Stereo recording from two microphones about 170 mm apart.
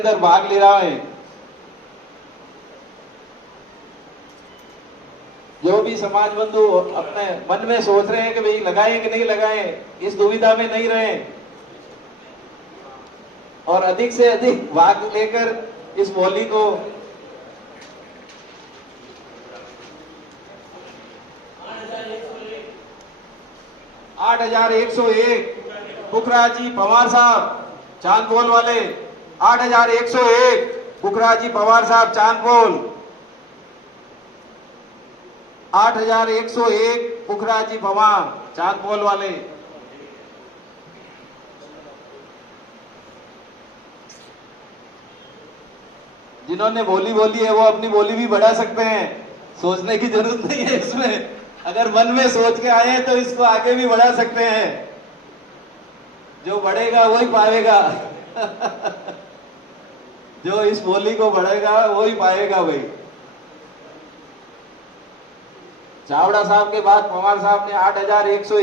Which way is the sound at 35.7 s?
20° left (ahead or behind).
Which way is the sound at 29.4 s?
Centre (ahead or behind).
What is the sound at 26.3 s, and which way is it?
Speech, 30° right (ahead or behind).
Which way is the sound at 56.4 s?
40° right (ahead or behind).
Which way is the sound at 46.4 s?
25° right (ahead or behind).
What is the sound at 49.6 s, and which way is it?
A man's voice, 30° right (ahead or behind).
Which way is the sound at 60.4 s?
45° right (ahead or behind).